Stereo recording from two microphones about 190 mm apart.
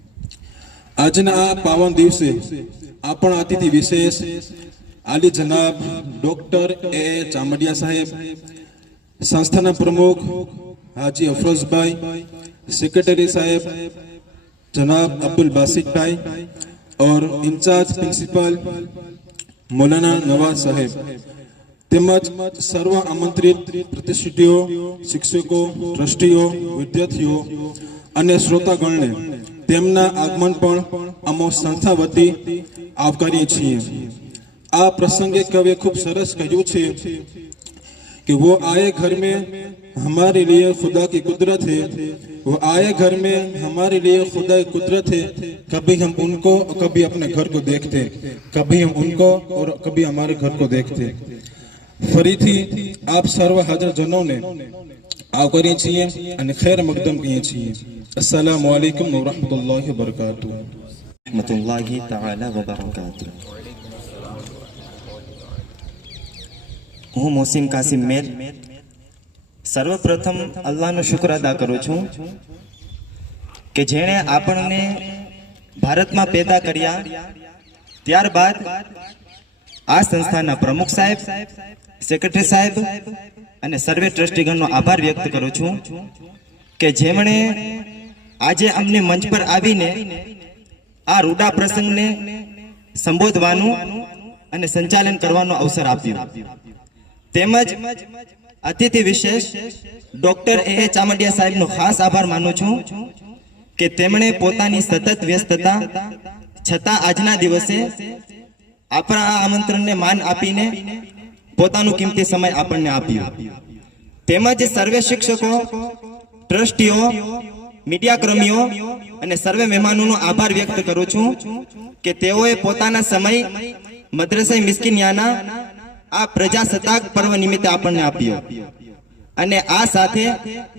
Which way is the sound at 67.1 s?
40° right (ahead or behind).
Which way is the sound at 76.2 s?
65° right (ahead or behind).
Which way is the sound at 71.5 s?
45° right (ahead or behind).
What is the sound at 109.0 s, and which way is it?
A man's voice, 70° right (ahead or behind).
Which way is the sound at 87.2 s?
65° right (ahead or behind).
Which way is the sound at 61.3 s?
40° right (ahead or behind).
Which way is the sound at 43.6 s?
70° right (ahead or behind).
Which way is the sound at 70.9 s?
70° right (ahead or behind).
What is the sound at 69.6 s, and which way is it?
A man's voice, 40° right (ahead or behind).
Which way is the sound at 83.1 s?
65° right (ahead or behind).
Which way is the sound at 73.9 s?
65° right (ahead or behind).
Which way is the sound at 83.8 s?
65° right (ahead or behind).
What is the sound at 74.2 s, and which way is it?
A man's voice, 40° right (ahead or behind).